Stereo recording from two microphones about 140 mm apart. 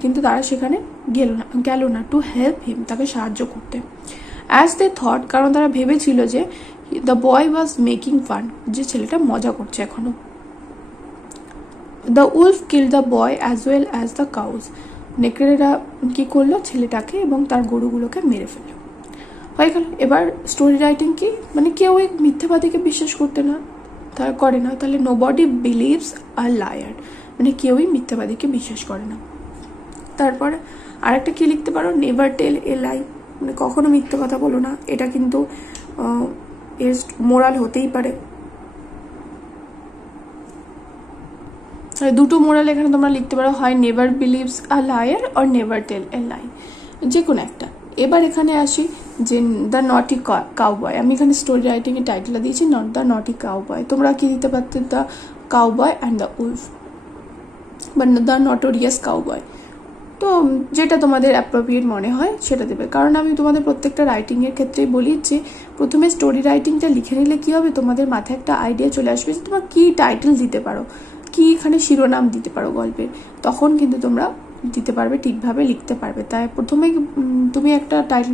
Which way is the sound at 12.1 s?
5° left (ahead or behind).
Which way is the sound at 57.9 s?
25° left (ahead or behind).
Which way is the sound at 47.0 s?
30° left (ahead or behind).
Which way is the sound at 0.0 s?
15° left (ahead or behind).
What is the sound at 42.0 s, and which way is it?
A woman's voice, centre (ahead or behind).